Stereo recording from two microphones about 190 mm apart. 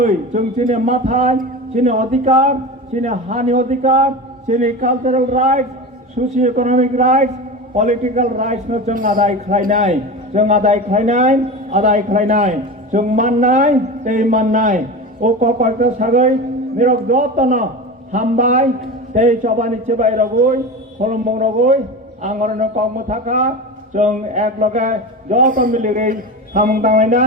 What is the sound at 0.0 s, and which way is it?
A man's voice, 40° right (ahead or behind).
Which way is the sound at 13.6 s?
40° right (ahead or behind).